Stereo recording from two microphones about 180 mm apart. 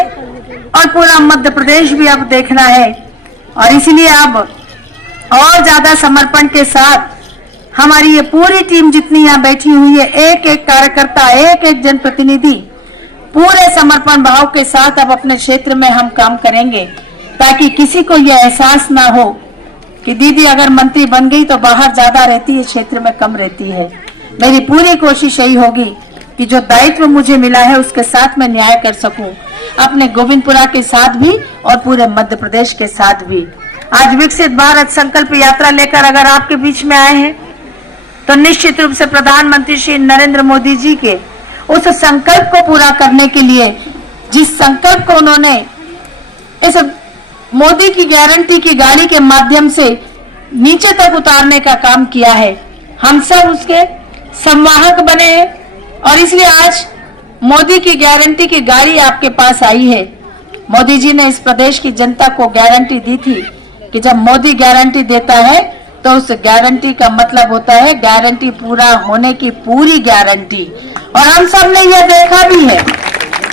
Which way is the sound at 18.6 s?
25° right (ahead or behind).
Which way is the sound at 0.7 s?
20° right (ahead or behind).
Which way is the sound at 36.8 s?
10° right (ahead or behind).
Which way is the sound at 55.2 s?
30° right (ahead or behind).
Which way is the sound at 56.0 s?
30° right (ahead or behind).